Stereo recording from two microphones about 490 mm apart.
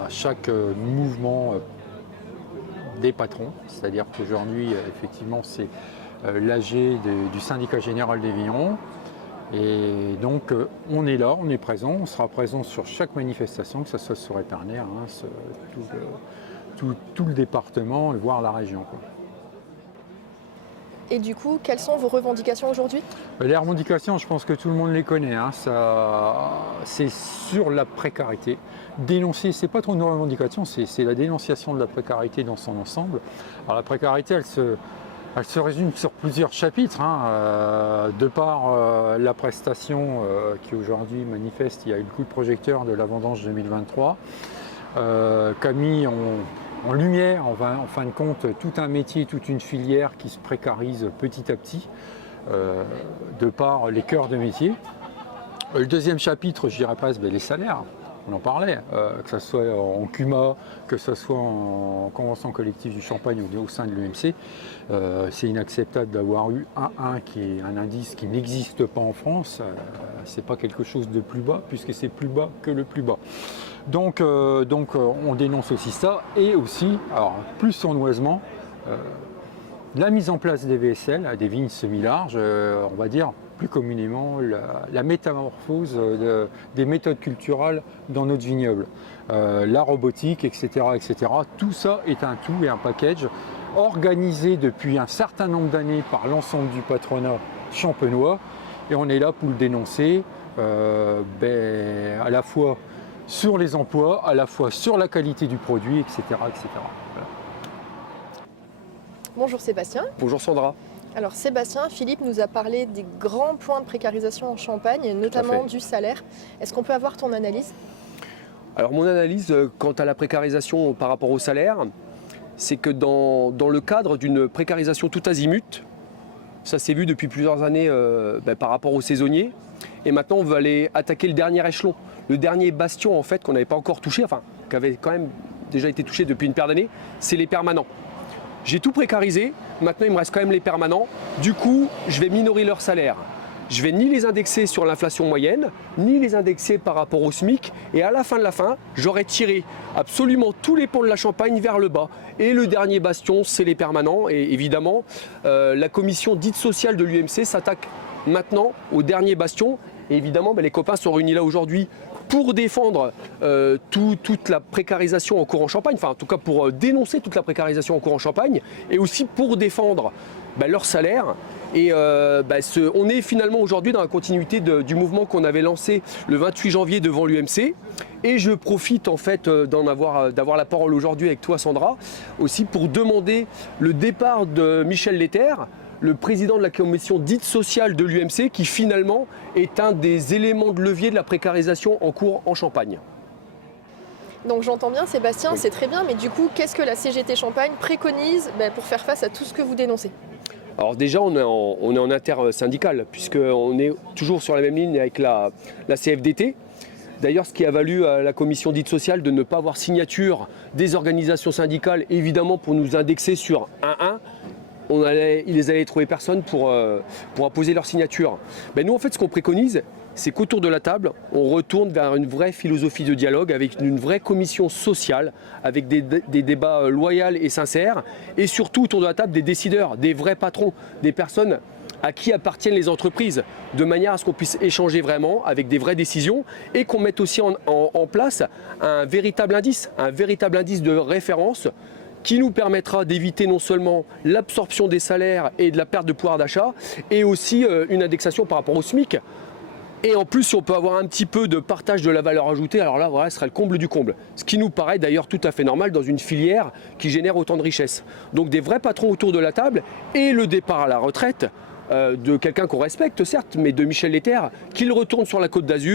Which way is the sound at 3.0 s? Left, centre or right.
Left.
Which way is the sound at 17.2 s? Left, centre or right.
Left.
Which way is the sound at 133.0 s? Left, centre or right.
Left.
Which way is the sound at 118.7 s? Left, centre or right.
Left.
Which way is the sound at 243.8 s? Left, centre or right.
Left.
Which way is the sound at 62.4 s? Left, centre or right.
Left.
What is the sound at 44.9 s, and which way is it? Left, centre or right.
Speech, left.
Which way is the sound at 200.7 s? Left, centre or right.
Centre.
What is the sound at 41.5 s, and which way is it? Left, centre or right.
Speech, left.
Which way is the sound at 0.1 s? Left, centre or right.
Left.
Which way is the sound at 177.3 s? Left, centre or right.
Left.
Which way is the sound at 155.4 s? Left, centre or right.
Left.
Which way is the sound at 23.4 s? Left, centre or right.
Left.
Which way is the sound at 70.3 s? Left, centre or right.
Left.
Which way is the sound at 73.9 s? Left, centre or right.
Left.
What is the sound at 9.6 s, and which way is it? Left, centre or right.
Speech, left.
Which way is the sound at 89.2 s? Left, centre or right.
Left.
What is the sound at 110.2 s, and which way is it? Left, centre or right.
Speech, left.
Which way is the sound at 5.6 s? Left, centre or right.
Left.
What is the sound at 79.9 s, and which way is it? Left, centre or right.
Speech, left.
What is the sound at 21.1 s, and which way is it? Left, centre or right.
Speech, right.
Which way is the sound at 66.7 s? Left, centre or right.
Left.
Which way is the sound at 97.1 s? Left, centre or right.
Centre.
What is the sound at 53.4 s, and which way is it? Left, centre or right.
Speech, left.